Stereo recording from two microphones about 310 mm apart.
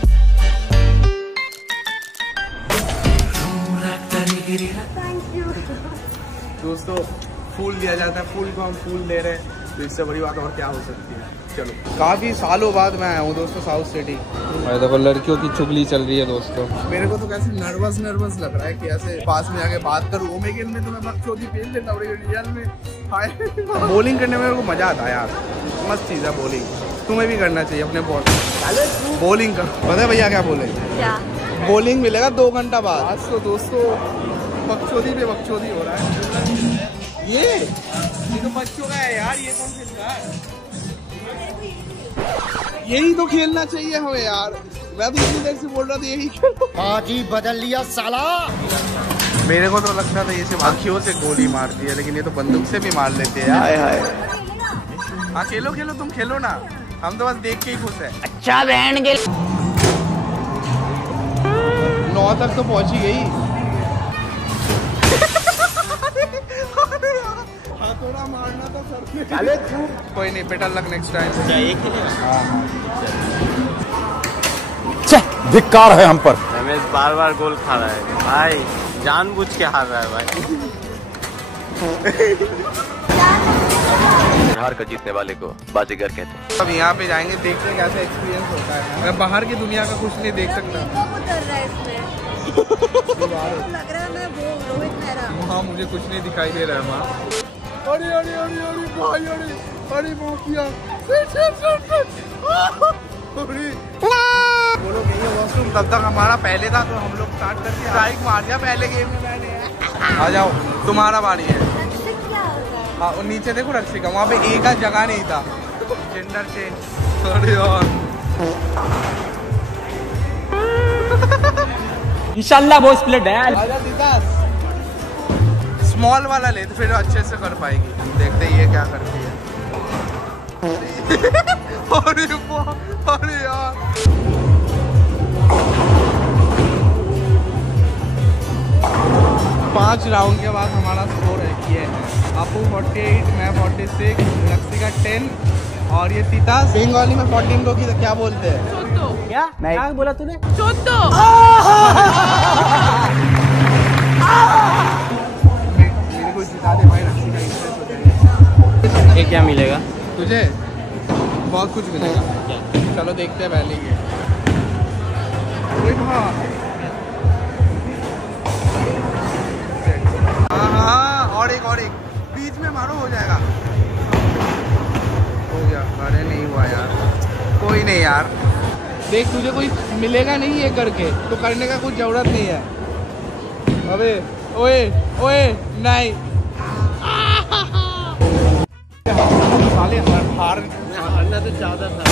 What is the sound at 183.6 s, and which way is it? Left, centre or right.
Speech, centre.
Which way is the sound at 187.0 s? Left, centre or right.
Centre.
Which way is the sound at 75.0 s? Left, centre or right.
Centre.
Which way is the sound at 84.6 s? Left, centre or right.
Centre.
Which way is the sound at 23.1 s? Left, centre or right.
Centre.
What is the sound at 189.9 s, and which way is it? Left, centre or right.
Speech, centre.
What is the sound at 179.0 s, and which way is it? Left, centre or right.
Speech, centre.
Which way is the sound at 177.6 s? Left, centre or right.
Centre.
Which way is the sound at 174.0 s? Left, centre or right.
Centre.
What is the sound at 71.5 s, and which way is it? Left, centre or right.
Speech, right.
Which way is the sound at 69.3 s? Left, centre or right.
Centre.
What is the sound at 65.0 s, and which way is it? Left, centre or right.
Shatter, centre.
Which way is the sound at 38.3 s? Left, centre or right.
Centre.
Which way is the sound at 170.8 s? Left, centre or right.
Centre.